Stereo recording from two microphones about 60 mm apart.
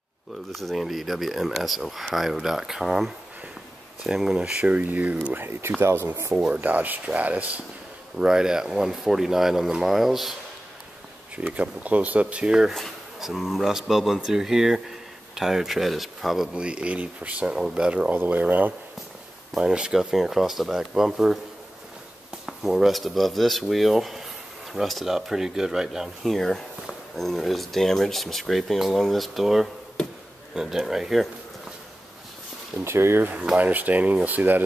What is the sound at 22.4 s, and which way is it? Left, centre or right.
Speech, centre.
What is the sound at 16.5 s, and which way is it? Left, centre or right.
Speech, centre.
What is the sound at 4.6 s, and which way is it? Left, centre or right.
Speech, right.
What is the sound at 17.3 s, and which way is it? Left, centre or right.
Speech, centre.